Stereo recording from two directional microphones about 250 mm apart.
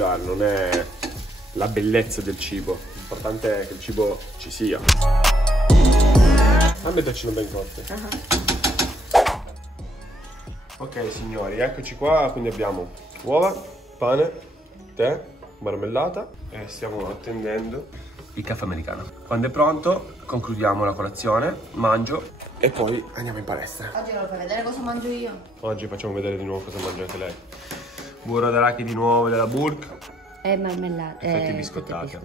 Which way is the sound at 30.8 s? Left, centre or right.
Right.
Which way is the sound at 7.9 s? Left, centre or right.
Centre.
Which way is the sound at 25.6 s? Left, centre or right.
Centre.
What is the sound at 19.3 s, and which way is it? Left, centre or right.
A man's voice, centre.